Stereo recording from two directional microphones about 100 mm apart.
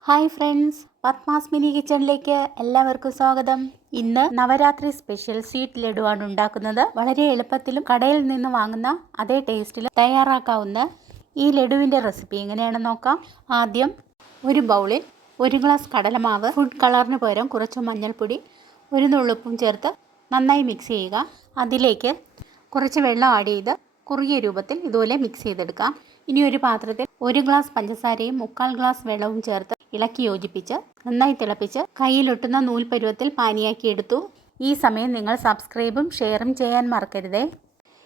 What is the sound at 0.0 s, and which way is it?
A woman's voice, 45° right (ahead or behind).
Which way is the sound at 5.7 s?
30° right (ahead or behind).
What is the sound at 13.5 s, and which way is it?
A woman's voice, 40° right (ahead or behind).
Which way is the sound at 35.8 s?
30° left (ahead or behind).